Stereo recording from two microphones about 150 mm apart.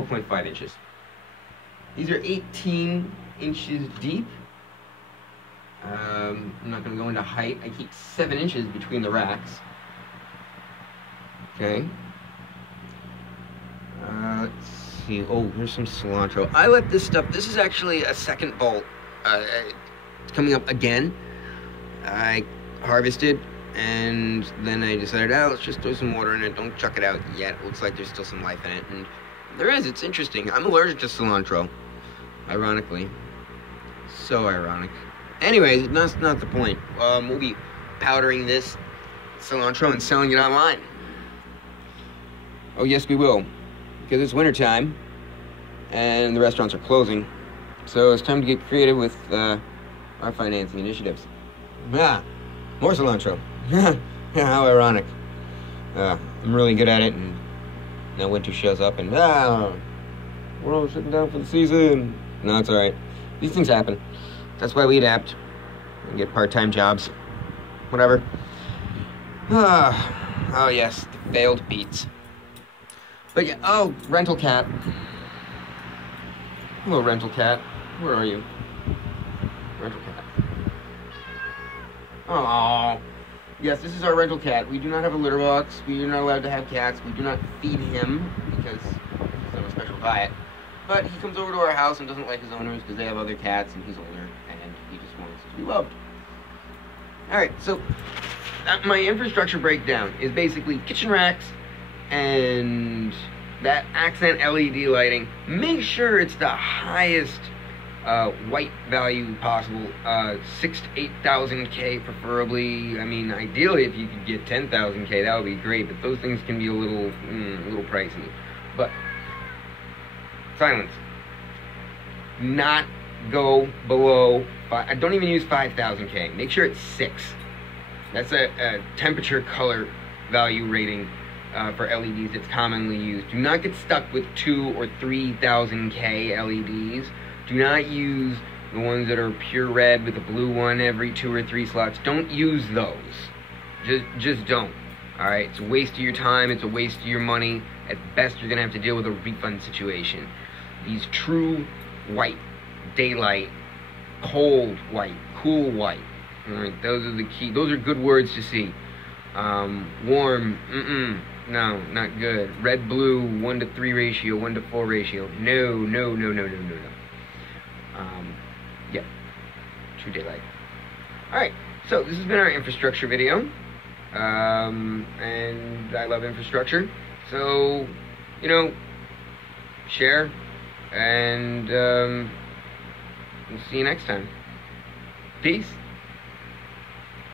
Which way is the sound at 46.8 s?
40° left (ahead or behind).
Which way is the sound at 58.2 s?
50° left (ahead or behind).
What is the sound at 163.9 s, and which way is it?
Speech, 10° right (ahead or behind).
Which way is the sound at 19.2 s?
75° left (ahead or behind).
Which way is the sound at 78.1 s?
40° left (ahead or behind).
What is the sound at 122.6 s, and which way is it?
Speech, centre (ahead or behind).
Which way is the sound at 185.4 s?
10° right (ahead or behind).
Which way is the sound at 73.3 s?
20° left (ahead or behind).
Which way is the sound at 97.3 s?
15° left (ahead or behind).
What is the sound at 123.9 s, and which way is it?
A man's voice, 5° right (ahead or behind).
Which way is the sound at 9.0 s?
65° left (ahead or behind).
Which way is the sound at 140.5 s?
10° right (ahead or behind).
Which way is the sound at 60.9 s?
35° left (ahead or behind).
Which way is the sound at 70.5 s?
35° left (ahead or behind).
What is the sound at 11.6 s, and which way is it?
Speech, 55° left (ahead or behind).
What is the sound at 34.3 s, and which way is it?
Speech, 80° left.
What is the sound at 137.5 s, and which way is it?
A man's voice, 5° right (ahead or behind).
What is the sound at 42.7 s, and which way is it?
Speech, 50° left (ahead or behind).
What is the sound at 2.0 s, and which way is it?
Speech, 70° left (ahead or behind).